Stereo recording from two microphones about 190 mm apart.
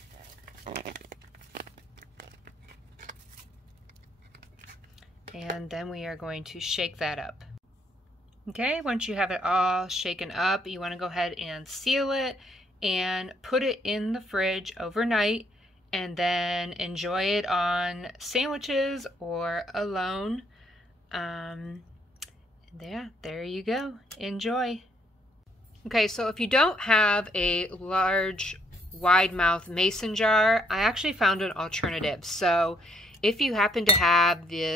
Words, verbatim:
And then we are going to shake that up. Okay, once you have it all shaken up, you want to go ahead and seal it and put it in the fridge overnight, and then enjoy it on sandwiches or alone. Um, yeah, there you go. Enjoy. Okay, so if you don't have a large wide mouth mason jar, I actually found an alternative. So if you happen to have the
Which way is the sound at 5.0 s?
Centre (ahead or behind).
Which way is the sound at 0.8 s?
55° right (ahead or behind).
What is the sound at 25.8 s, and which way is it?
A woman's voice, centre (ahead or behind).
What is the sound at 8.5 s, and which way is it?
Speech, 5° right (ahead or behind).